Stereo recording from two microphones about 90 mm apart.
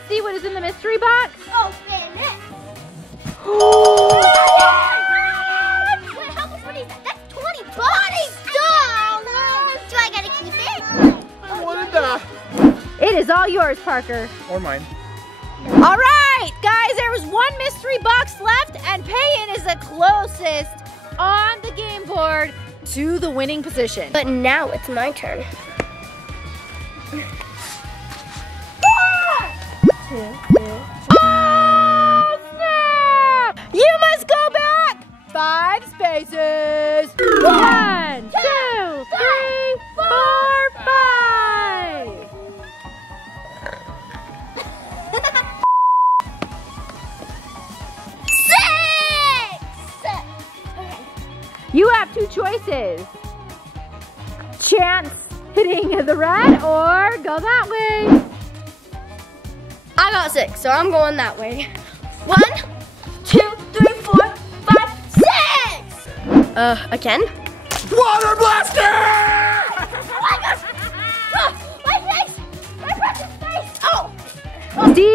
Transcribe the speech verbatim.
See what is in the mystery box? Open it. Oh! Wait, how much money is that? That's twenty bucks. twenty dollars. Do I gotta keep it? I wanted that. It is all yours, Parker. Or mine. All right, guys, there was one mystery box left, and Peyton is the closest on the game board to the winning position. But now it's my turn. Oh, snap! You must go back five spaces. One, two, three, four, five. You have two choices. Chance hitting the red or go that way. I got six, so I'm going that way. One, two, three, four, five, six! Uh, again? Water blaster! Oh my gosh! Oh, my face! My precious face! Oh! Steve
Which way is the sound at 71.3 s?
20° right (ahead or behind).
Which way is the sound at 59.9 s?
5° right (ahead or behind).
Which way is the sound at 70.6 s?
40° left (ahead or behind).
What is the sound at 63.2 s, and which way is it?
Music, centre (ahead or behind).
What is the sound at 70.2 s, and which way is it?
Music, 15° right (ahead or behind).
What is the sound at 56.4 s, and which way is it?
Music, 5° right (ahead or behind).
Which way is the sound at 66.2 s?
Centre (ahead or behind).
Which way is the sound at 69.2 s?
25° right (ahead or behind).